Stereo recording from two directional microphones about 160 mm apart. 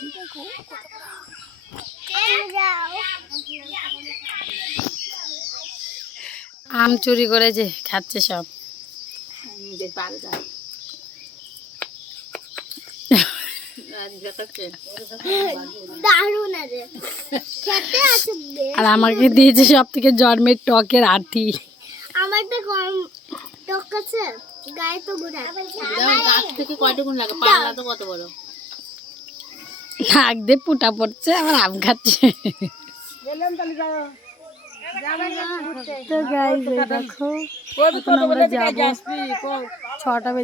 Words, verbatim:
দেখো আম চুরি করে যে খাচ্ছে সব আর আমাকে দিয়েছে সব থেকে জন্মের টকের আঠি। আমারটা কম টক আছে গায়ে তো গোটা গাছ থেকে কয়টা গুণ লাগে পাল্লা তো কত বড় নাক দিয়ে ফুটা পড়ছে আবার আম খাচ্ছে। তো গাইস দেখো আমরা যাবো ছটা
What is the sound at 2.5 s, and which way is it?
A child's voice, 40° right (ahead or behind).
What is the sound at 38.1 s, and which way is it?
Speech, 5° left (ahead or behind).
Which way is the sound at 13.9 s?
50° left (ahead or behind).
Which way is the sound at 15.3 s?
15° right (ahead or behind).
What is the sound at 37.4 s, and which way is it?
Speech, 25° left (ahead or behind).